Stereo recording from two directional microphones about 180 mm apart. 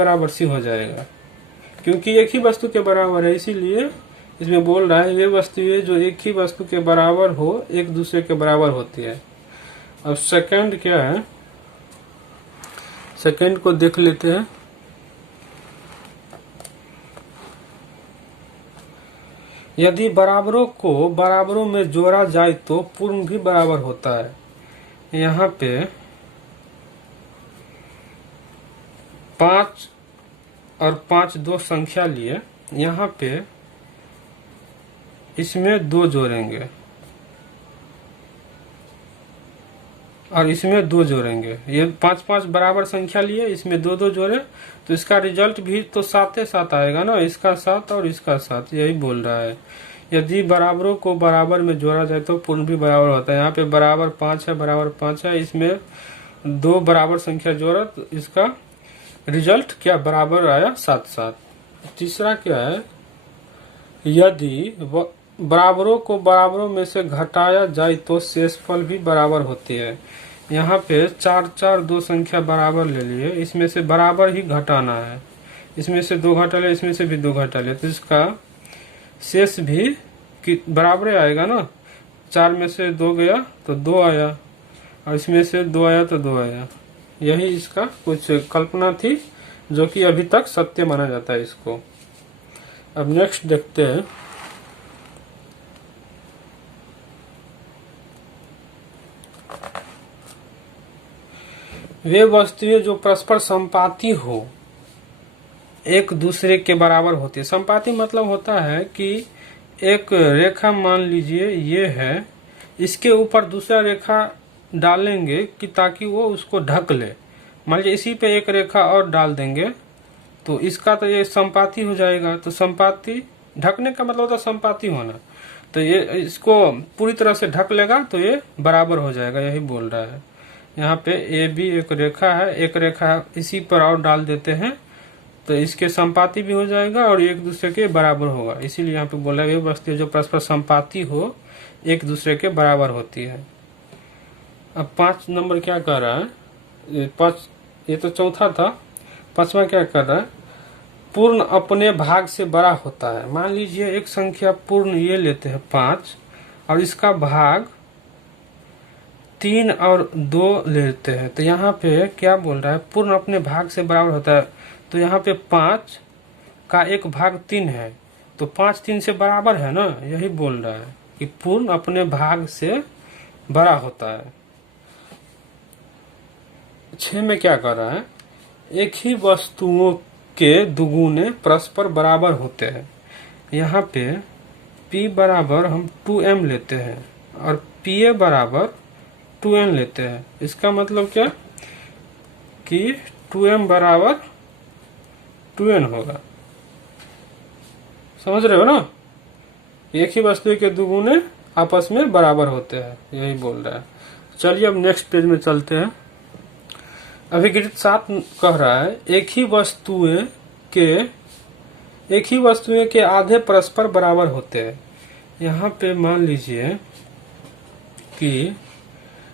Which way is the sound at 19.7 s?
35° left (ahead or behind).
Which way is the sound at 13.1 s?
20° left (ahead or behind).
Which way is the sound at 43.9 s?
50° left (ahead or behind).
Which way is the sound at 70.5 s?
50° left (ahead or behind).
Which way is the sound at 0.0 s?
40° left (ahead or behind).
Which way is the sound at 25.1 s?
55° left (ahead or behind).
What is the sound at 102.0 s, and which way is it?
Speech, 35° left (ahead or behind).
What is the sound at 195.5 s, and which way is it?
Speech, 45° left (ahead or behind).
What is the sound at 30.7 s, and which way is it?
Speech, 50° left (ahead or behind).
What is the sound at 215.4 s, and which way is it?
Speech, 50° left (ahead or behind).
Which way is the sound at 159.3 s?
55° left (ahead or behind).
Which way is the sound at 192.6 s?
45° left (ahead or behind).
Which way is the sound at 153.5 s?
50° left (ahead or behind).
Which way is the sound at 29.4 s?
55° left (ahead or behind).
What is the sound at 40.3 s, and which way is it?
Speech, 50° left (ahead or behind).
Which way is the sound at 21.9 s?
35° left (ahead or behind).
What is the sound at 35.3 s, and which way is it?
Speech, 55° left (ahead or behind).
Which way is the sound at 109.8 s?
55° left (ahead or behind).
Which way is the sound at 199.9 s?
25° left (ahead or behind).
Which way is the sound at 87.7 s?
20° left (ahead or behind).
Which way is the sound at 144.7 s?
45° left (ahead or behind).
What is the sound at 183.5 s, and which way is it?
Speech, 50° left (ahead or behind).